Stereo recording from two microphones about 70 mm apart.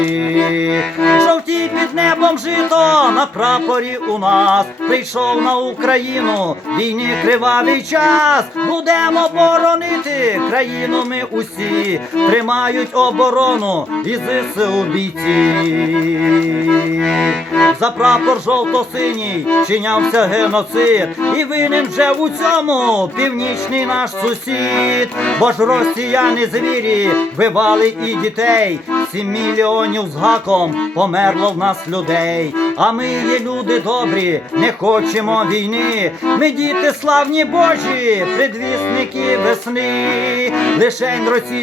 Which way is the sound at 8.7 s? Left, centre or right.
Centre.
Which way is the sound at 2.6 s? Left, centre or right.
Centre.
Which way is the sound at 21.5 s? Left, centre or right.
Centre.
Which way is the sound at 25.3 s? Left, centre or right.
Centre.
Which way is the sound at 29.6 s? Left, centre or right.
Centre.